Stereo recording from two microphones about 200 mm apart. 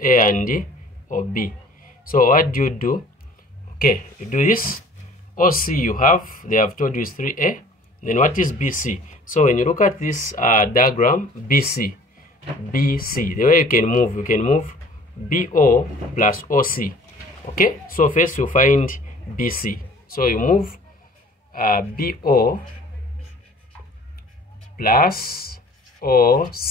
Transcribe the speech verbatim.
A and or B. So what do you do? Okay, you do this. O C you have, they have told you is three A. Then what is B C? So when you look at this uh, diagram, B C, B C, the way you can move, you can move B O plus O C. Okay, so first you find B C. So you move uh, B O plus O C.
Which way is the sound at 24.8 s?
45° left (ahead or behind).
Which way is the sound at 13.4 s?
45° left (ahead or behind).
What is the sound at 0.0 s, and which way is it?
A man's voice, 40° left (ahead or behind).